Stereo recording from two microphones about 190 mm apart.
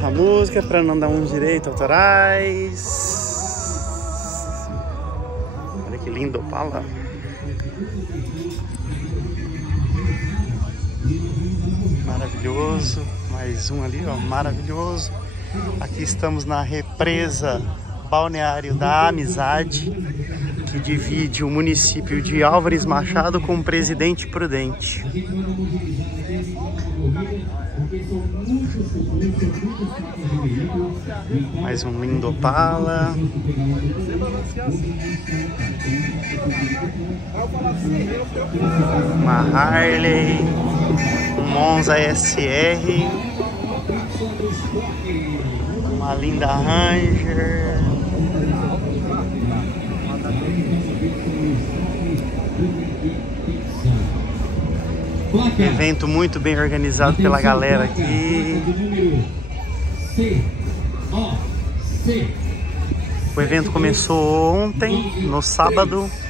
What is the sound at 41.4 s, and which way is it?
A man's voice, 5° right (ahead or behind).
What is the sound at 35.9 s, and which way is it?
Speech, 60° right (ahead or behind).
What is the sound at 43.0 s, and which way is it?
Music, 60° right (ahead or behind).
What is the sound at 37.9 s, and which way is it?
Speech, 55° right (ahead or behind).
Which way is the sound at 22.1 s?
10° right (ahead or behind).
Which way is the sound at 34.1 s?
60° right (ahead or behind).